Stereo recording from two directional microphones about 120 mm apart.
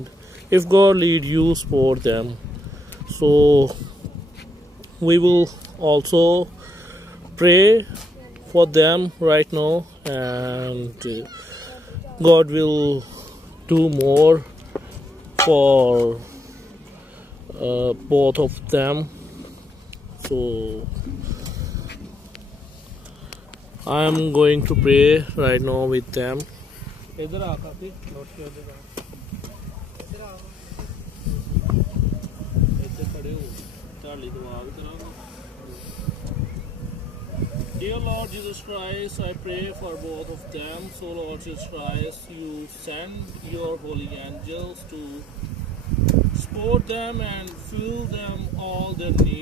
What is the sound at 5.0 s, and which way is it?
Speech, 30° right (ahead or behind).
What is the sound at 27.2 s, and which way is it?
Speech, 40° right (ahead or behind).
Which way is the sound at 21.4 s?
30° right (ahead or behind).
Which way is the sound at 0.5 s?
25° right (ahead or behind).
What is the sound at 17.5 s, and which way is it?
Speech, 15° right (ahead or behind).